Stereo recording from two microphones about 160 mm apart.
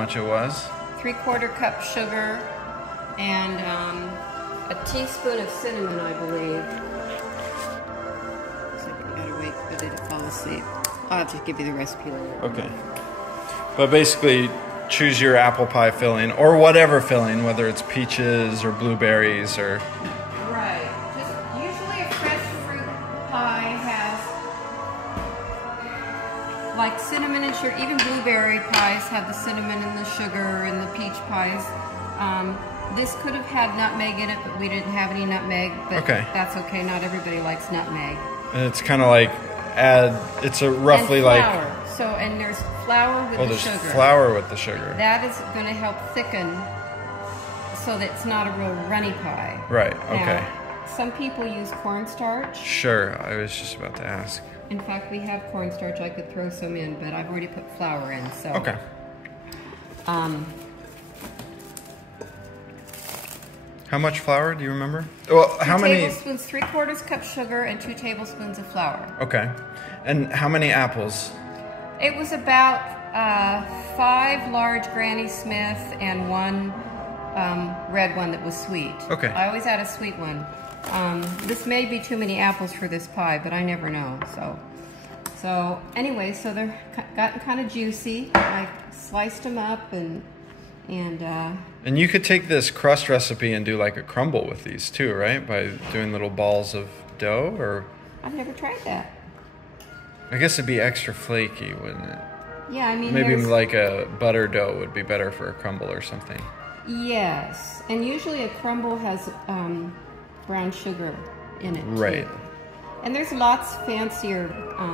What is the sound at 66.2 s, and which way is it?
A woman's voice, 60° right (ahead or behind).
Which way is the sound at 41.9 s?
55° right (ahead or behind).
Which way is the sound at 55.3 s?
55° right (ahead or behind).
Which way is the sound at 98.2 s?
45° right (ahead or behind).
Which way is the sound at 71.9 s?
80° right.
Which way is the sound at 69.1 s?
5° left (ahead or behind).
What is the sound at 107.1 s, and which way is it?
A woman's voice, 40° right (ahead or behind).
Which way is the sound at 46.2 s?
85° right.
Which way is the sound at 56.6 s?
75° right (ahead or behind).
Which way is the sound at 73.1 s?
75° right (ahead or behind).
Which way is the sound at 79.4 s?
80° right.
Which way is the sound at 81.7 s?
70° right (ahead or behind).